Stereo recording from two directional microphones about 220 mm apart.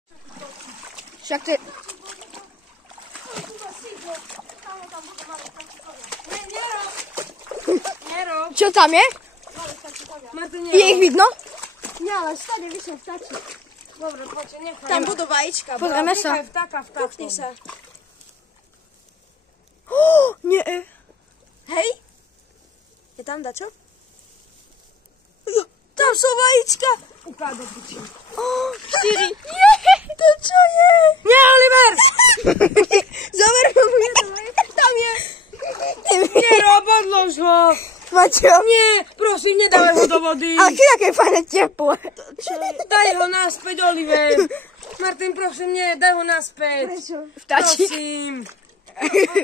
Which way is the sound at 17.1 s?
30° left (ahead or behind).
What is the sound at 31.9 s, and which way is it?
Speech, 25° left (ahead or behind).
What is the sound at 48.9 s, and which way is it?
Speech, centre (ahead or behind).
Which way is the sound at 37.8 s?
15° left (ahead or behind).